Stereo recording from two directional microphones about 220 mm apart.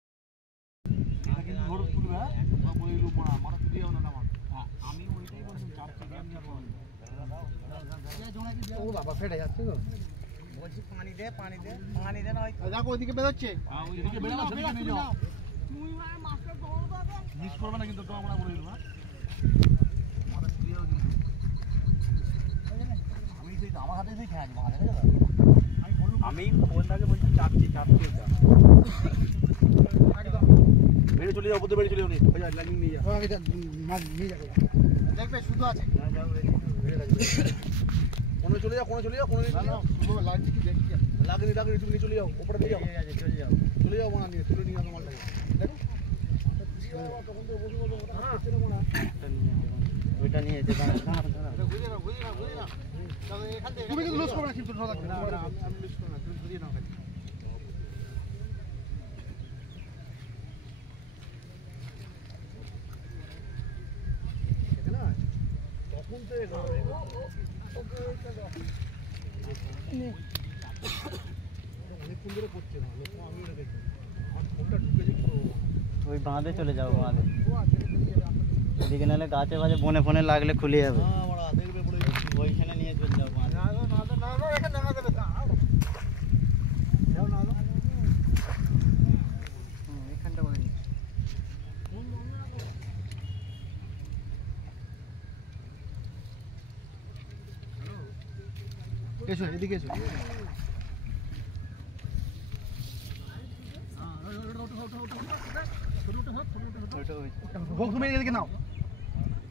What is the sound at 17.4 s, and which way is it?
Speech, 10° right (ahead or behind).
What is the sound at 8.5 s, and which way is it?
Speech, 30° left (ahead or behind).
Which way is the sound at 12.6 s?
15° right (ahead or behind).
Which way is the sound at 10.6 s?
45° left (ahead or behind).